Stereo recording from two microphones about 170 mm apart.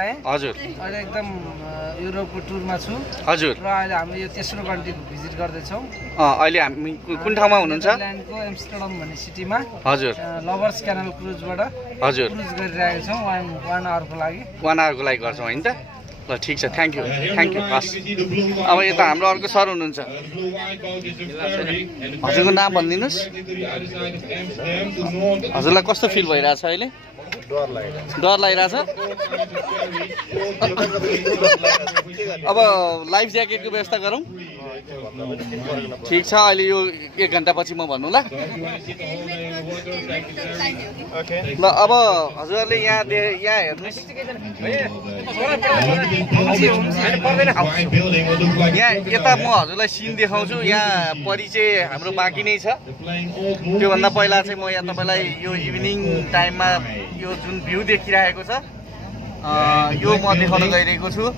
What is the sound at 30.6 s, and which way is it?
Speech, 25° left (ahead or behind).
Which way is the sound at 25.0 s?
15° left (ahead or behind).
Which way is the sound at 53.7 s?
15° left (ahead or behind).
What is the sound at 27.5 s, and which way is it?
Speech, 20° left (ahead or behind).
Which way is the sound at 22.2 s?
15° left (ahead or behind).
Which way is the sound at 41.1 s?
25° left (ahead or behind).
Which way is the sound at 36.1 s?
25° left (ahead or behind).